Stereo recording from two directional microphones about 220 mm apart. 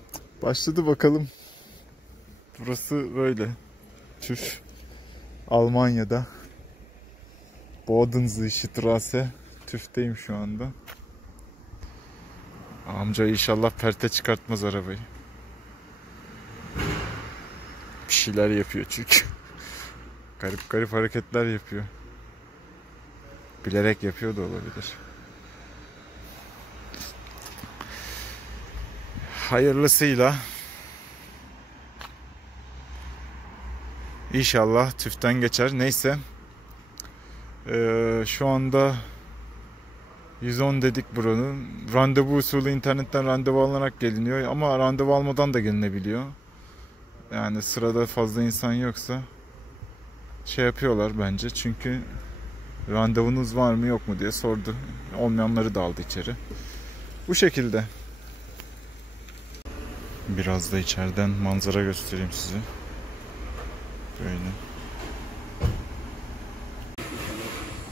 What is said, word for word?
Başladı bakalım. Burası böyle. Tüf. Almanya'da. Bodensee-Straße. Tüfteyim şu anda. Amca inşallah perte çıkartmaz arabayı. Bir şeyler yapıyor çünkü. Garip garip hareketler yapıyor. Bilerek yapıyor da olabilir. Hayırlısıyla İnşallah tüften geçer. Neyse. Ee, şu anda yüz on dedik buranın. Randevu usulü internetten randevu alınarak geliniyor. Ama randevu almadan da gelinebiliyor. Yani sırada fazla insan yoksa şey yapıyorlar bence. Çünkü randevunuz var mı yok mu diye sordu. Olmayanları da aldı içeri. Bu şekilde. Biraz da içeriden manzara göstereyim size. Böyle.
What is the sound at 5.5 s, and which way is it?
Speech, 15° left (ahead or behind).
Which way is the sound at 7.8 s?
15° left (ahead or behind).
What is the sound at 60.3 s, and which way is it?
Speech, centre (ahead or behind).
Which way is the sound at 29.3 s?
10° left (ahead or behind).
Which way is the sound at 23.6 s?
10° left (ahead or behind).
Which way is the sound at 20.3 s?
10° left (ahead or behind).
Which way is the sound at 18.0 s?
10° left (ahead or behind).